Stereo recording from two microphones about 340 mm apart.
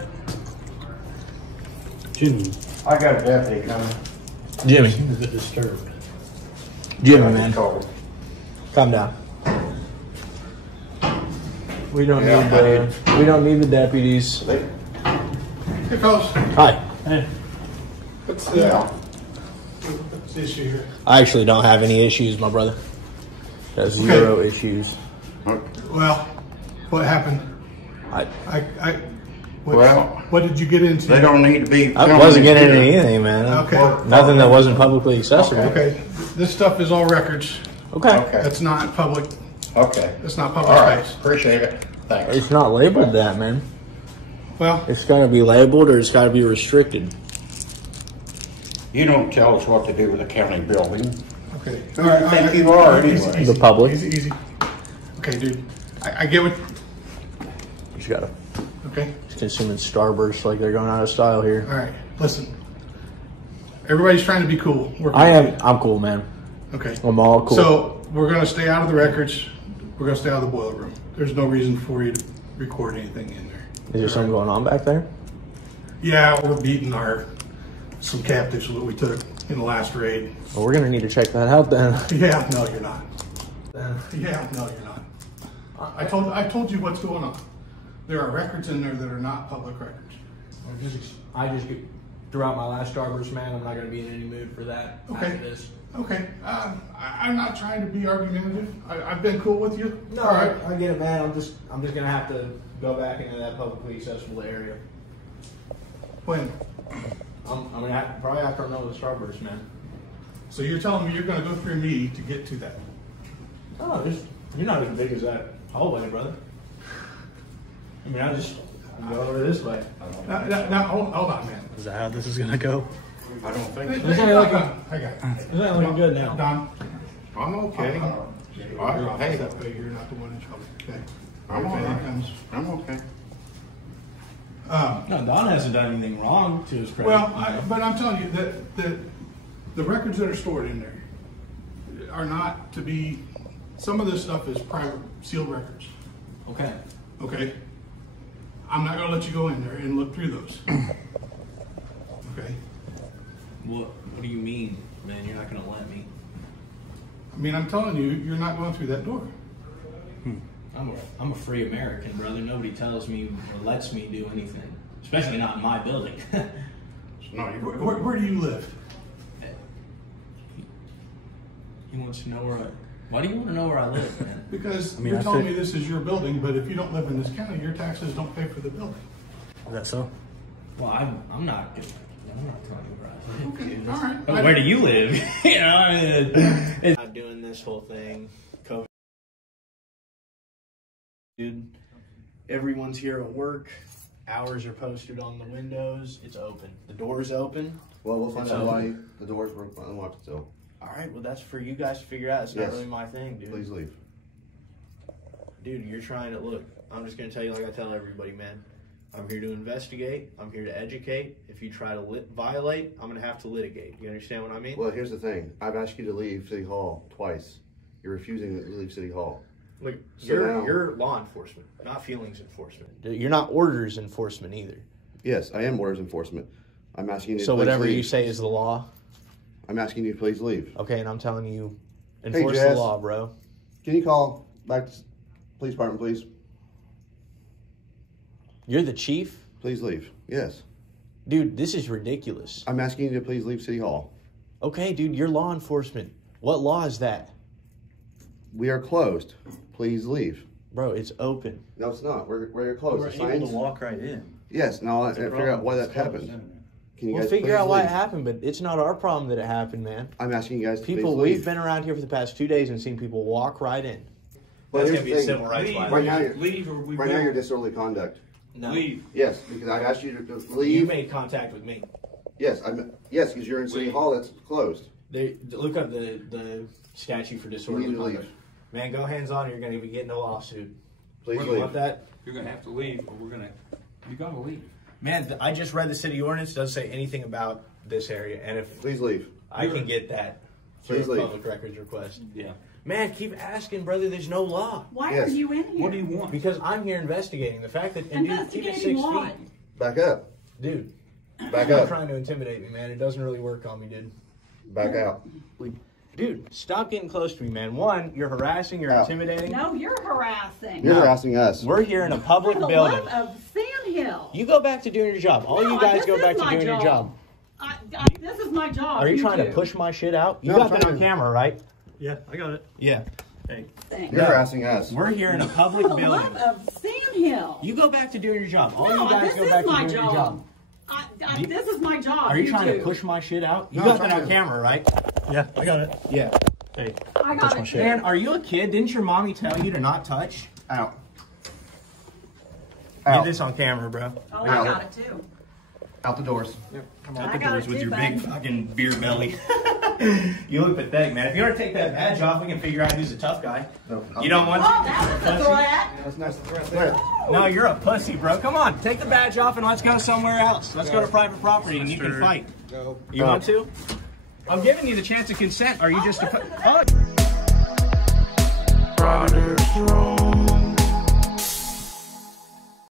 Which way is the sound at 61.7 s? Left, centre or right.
Centre.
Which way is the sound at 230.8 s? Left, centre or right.
Centre.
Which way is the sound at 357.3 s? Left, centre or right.
Centre.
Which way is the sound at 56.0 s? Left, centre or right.
Centre.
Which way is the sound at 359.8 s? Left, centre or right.
Left.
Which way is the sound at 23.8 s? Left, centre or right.
Centre.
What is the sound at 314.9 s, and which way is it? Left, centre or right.
Speech, centre.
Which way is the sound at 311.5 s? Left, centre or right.
Centre.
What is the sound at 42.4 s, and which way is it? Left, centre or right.
Speech, centre.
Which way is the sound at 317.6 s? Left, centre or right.
Centre.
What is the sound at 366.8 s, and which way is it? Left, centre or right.
Music, centre.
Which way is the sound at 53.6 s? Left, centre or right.
Centre.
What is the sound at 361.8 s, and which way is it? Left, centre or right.
A man's voice, centre.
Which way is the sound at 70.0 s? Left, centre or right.
Centre.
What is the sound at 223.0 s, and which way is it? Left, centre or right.
Speech, centre.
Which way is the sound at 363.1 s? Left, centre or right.
Centre.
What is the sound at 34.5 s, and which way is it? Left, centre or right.
Speech, centre.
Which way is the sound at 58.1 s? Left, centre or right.
Centre.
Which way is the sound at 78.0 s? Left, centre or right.
Centre.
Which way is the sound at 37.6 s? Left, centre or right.
Centre.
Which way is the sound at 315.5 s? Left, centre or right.
Centre.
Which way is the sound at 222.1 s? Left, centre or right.
Right.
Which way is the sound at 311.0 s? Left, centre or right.
Left.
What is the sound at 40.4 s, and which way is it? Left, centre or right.
Speech, centre.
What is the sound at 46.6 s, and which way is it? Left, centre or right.
Speech, centre.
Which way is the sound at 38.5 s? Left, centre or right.
Centre.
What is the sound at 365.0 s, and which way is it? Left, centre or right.
Speech, left.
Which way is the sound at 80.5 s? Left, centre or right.
Centre.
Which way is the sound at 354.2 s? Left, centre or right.
Centre.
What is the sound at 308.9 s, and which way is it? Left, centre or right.
Speech, left.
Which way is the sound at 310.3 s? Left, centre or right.
Centre.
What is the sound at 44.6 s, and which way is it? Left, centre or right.
Speech, centre.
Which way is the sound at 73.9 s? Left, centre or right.
Centre.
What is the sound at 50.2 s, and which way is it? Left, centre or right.
Speech, left.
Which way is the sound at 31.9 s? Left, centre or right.
Centre.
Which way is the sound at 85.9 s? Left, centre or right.
Centre.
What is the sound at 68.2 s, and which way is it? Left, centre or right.
A man's voice, centre.